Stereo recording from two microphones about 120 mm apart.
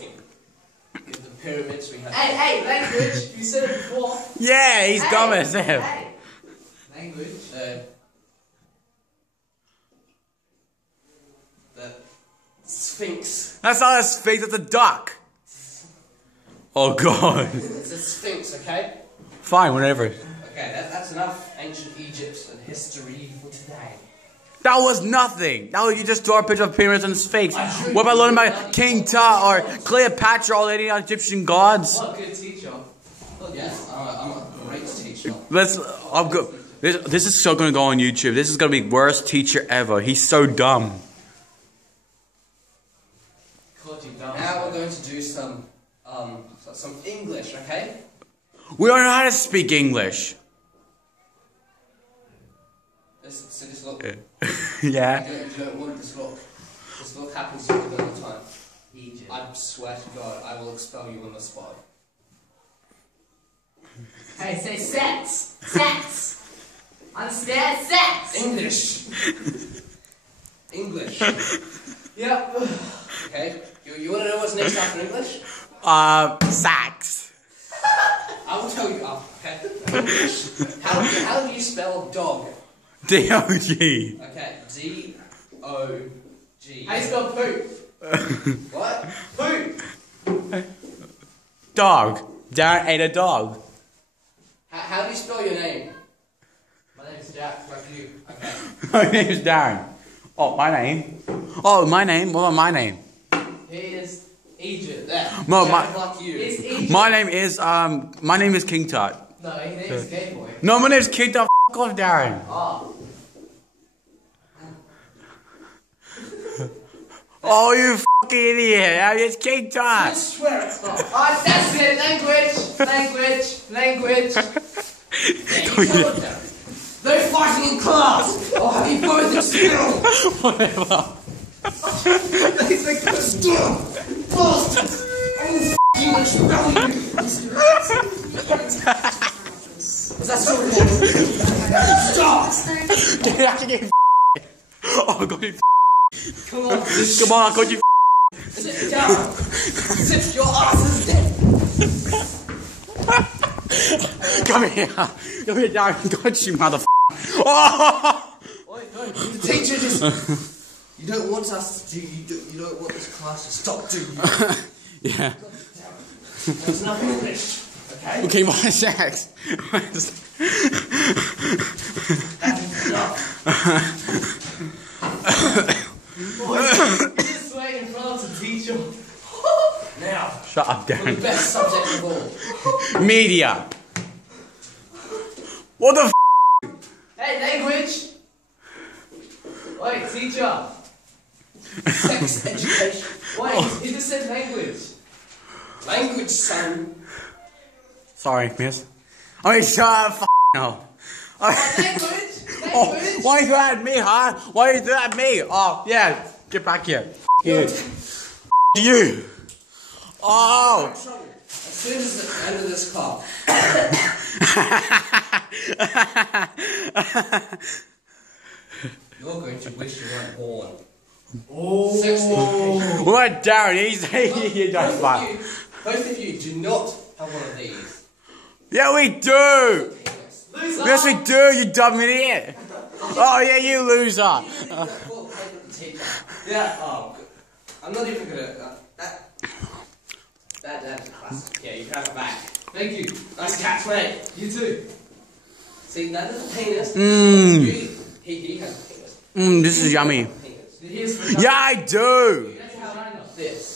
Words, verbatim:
In the pyramids we have... Hey, hey, language! You said it before. Yeah, he's hey, dumb as hell. Hey. Language. Uh, the Sphinx. That's not a Sphinx, that's a duck. Oh god. It's a Sphinx, okay? Fine, whatever. Okay, that, that's enough ancient Egypt and history for today. That was nothing. That was, you just draw a picture of pyramids and Sphinx. What about learning about King Tut or Cleopatra or any Egyptian gods? I'm a good teacher. Well, yes, I'm a, I'm a great teacher. Let's. I'm good. This, this is still going to go on YouTube. This is going to be worst teacher ever. He's so dumb. Now we're going to do some, um, some English, okay? We don't know how to speak English. This, so this look. Yeah. You don't, you don't want this look. This look happens to you all the time. Egypt. I swear to God, I will expel you on the spot. Hey, say sex. Sex. Understand? Sex. English. English. Yep. Okay. You, you want to know what's next after English? Uh, sax. I will tell you. Oh, okay. English. How, how do you spell dog? D O G. Okay, D O G. How do you spell poop? What? Poop. Dog. Darren ate a dog. How, how do you spell your name? My name is Jack, like you. Okay. My name is Darren. Oh, my name? Oh, my name? What about my name? He is Egypt. There. No, Jack, my, like you. He's Egypt. My name is, um, my name is King Tut. No, his name is Gay Boy. No, my name is King Tut. F*** off, Darren. Oh. Oh, you fucking idiot! It's King Tut! I swear it's not. Oh, that's it! Language! Language! Language! Yeah, you killed them. They're fighting in class! I'll have you both expelled! Whatever. He's like, stop! Bastards! I will f***ing expel you! Was that so cool? Stop! Get out of here, oh, God, you come on, come on, God, you sit down. Sit your asses down. Come here. Come here, Darren. God, you motherfucker. Oh! Wait, no, the teacher just. You don't want us to do. You don't, you don't want this class to stop, do you? Yeah. There's enough English, okay? Okay, my sex. That is enough. Boy, you just wait in front of the teacher. Now, shut up, Darren. The best subject of all. Media. What the f***? Hey, language. Wait, teacher. Sex education. Wait, oh. He just said language. Language, son. Sorry, miss. I mean, shut up, f*** no. Oh, language. Oh, why are you at me, huh? Why are you at me? Oh, yeah, get back here. You. You. Oh. As soon as the end of this call. You're going to wish you weren't born. Oh. What, Darren? He's he does fine. Both of you do not have one of these. Yeah, we do. Loser. Yes, we do, you dumb idiot! Oh, yeah, you loser! Uh. Yeah, oh, I'm not even gonna. Uh, that, that, that's a classic. Yeah, you can have it back. Thank you. Nice catch, mate. You too. See, that is a penis. Mmm. He, he has a penis. Mmm, this is yummy. Yeah, I do! That's how I know this.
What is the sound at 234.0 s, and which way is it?
Speech, 45° right (ahead or behind).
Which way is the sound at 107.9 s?
35° right (ahead or behind).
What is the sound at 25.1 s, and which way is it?
A man's voice, 20° right (ahead or behind).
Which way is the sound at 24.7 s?
30° right (ahead or behind).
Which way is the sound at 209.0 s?
Centre (ahead or behind).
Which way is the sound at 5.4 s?
10° left (ahead or behind).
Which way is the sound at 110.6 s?
15° right (ahead or behind).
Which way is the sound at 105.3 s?
20° right (ahead or behind).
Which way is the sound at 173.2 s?
10° right (ahead or behind).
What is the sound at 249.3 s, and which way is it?
Speech, 25° right (ahead or behind).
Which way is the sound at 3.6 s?
15° right (ahead or behind).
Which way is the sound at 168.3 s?
80° right.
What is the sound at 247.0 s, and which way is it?
Speech, 30° right (ahead or behind).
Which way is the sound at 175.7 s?
5° left (ahead or behind).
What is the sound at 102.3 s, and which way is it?
Speech, 40° right (ahead or behind).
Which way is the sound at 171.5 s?
5° left (ahead or behind).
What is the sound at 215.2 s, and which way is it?
Chuckle, centre (ahead or behind).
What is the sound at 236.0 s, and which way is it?
Speech, 20° right (ahead or behind).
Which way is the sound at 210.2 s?
50° right (ahead or behind).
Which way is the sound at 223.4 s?
Centre (ahead or behind).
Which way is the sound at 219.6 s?
20° right (ahead or behind).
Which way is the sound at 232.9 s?
20° right (ahead or behind).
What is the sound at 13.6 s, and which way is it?
A man's voice, 15° right (ahead or behind).